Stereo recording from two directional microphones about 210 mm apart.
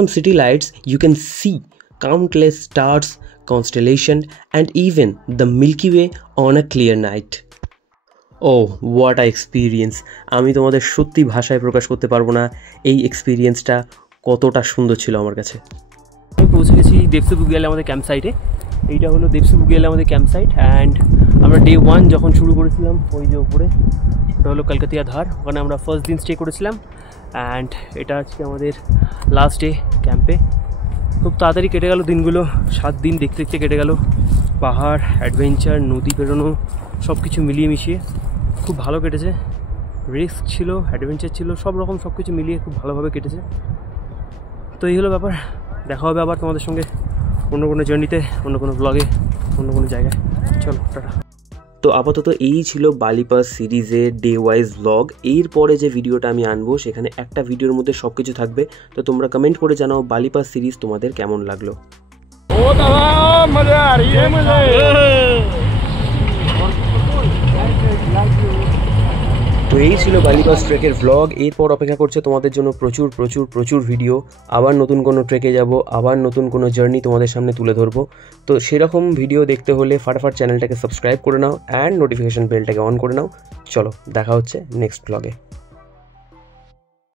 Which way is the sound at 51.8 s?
30° right (ahead or behind).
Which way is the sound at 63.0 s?
20° left (ahead or behind).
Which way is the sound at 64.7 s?
5° left (ahead or behind).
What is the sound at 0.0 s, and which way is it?
Speech, 35° right (ahead or behind).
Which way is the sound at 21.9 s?
Centre (ahead or behind).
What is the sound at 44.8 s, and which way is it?
Speech, 5° left (ahead or behind).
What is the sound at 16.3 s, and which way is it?
Speech, centre (ahead or behind).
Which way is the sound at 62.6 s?
5° right (ahead or behind).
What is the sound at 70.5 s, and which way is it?
Speech, 25° right (ahead or behind).